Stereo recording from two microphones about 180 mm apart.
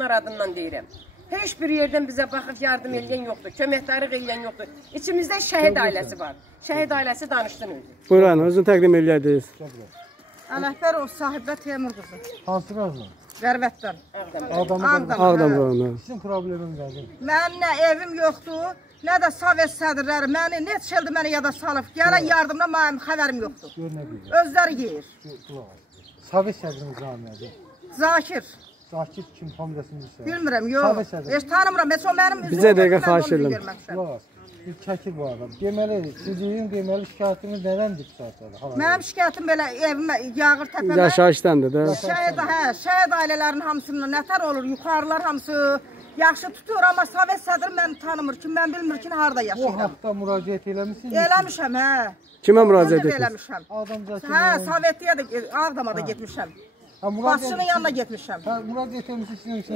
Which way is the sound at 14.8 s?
5° right (ahead or behind).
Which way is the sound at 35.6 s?
25° right (ahead or behind).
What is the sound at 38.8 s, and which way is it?
Speech, 5° right (ahead or behind).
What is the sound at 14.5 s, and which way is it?
Speech, 25° right (ahead or behind).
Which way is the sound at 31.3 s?
5° right (ahead or behind).